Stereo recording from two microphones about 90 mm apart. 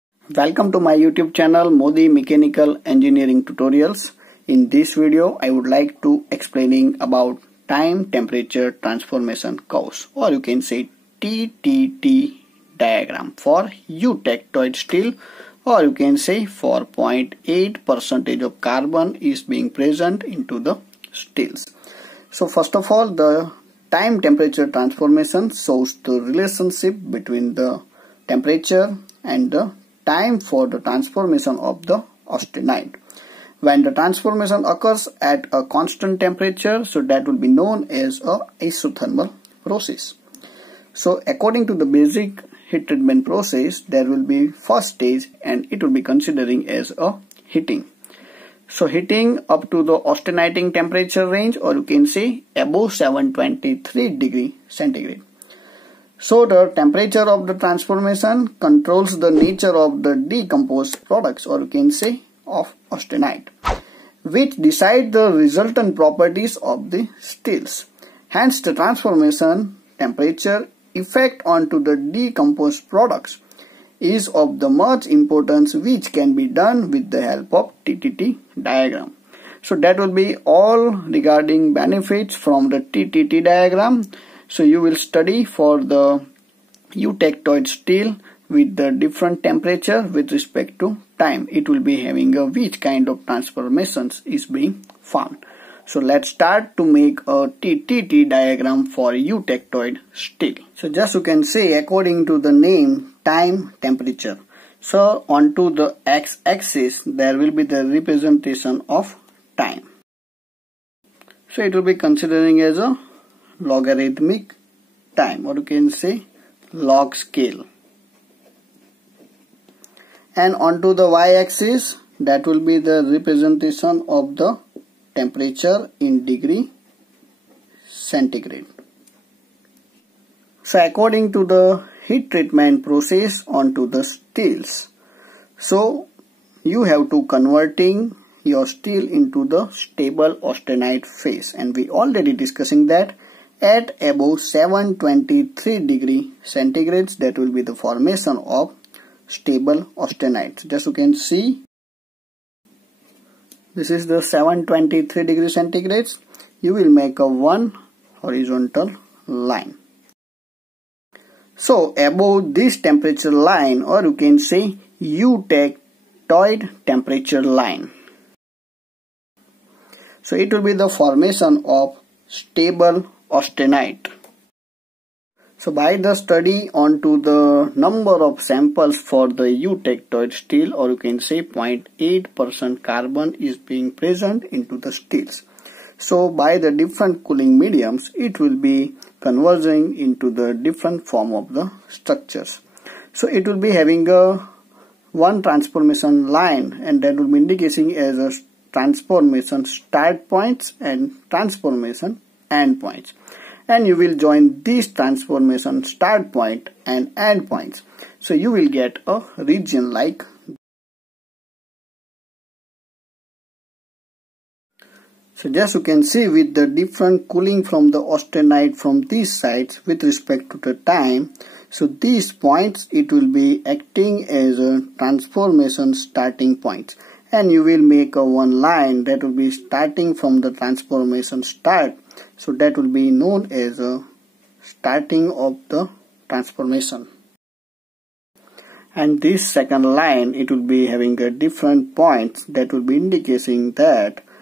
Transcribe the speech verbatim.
Welcome to my YouTube channel Modi Mechanical Engineering Tutorials. In this video I would like to explaining about time temperature transformation curves, or you can say T T T diagram for eutectoid steel, or you can say for zero point eight percent of carbon is being present into the steels. So first of all, the time temperature transformation shows the relationship between the temperature and the time for the transformation of the austenite. When the transformation occurs at a constant temperature, so that will be known as a isothermal process. So according to the basic heat treatment process, there will be first stage and it will be considering as a heating. So heating up to the austeniting temperature range, or you can say above seven hundred twenty-three degree centigrade. So the temperature of the transformation controls the nature of the decomposed products, or you can say of austenite, which decide the resultant properties of the steels. Hence the transformation temperature effect onto the decomposed products is of the much importance, which can be done with the help of T T T diagram. So that will be all regarding benefits from the T T T diagram. So you will study for the eutectoid steel with the different temperature with respect to time. It will be having a which kind of transformations is being found. So let's start to make a T T T diagram for eutectoid steel. So just you can say according to the name, time temperature. So onto the x-axis there will be the representation of time. So it will be considering as a logarithmic time, or you can say log scale. And onto the y-axis that will be the representation of the temperature in degree centigrade. So according to the heat treatment process onto the steels, so you have to converting your steel into the stable austenite phase, and we already discussing that at above seven hundred twenty-three degree centigrades that will be the formation of stable austenite. Just you can see this is the seven hundred twenty-three degree centigrades. You will make a one horizontal line. So above this temperature line, or you can say eutectoid temperature line, so it will be the formation of stable austenite. So by the study onto the number of samples for the eutectoid steel, or you can say zero point eight percent carbon is being present into the steels. So by the different cooling mediums, it will be converging into the different form of the structures. So it will be having a one transformation line, and that will be indicating as a transformation start points and transformation end points. And you will join these transformation start point and end points. So you will get a region like. So just you can see with the different cooling from the austenite from these sides with respect to the time. So these points it will be acting as a transformation starting points. And you will make a one line that will be starting from the transformation start. So that will be known as a starting of the transformation. And this second line, it will be having a different points that will be indicating that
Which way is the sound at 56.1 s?
60° right (ahead or behind).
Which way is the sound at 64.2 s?
45° right (ahead or behind).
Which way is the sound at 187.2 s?
60° right (ahead or behind).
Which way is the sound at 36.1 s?
20° right (ahead or behind).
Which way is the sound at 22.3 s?
40° right (ahead or behind).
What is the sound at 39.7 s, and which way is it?
Speech, 50° right (ahead or behind).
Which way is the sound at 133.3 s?
30° right (ahead or behind).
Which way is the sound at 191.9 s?
50° right (ahead or behind).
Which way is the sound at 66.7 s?
40° right (ahead or behind).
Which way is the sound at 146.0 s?
60° right (ahead or behind).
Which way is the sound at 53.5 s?
35° right (ahead or behind).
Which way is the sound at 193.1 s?
30° right (ahead or behind).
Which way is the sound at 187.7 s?
30° right (ahead or behind).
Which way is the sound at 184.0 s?
30° right (ahead or behind).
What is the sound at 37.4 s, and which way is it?
Speech, 40° right (ahead or behind).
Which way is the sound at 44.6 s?
35° right (ahead or behind).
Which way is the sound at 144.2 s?
45° right (ahead or behind).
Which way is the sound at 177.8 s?
30° right (ahead or behind).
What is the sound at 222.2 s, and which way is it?
Speech, 40° right (ahead or behind).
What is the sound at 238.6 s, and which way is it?
Speech, 30° right (ahead or behind).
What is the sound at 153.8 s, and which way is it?
Speech, 35° right (ahead or behind).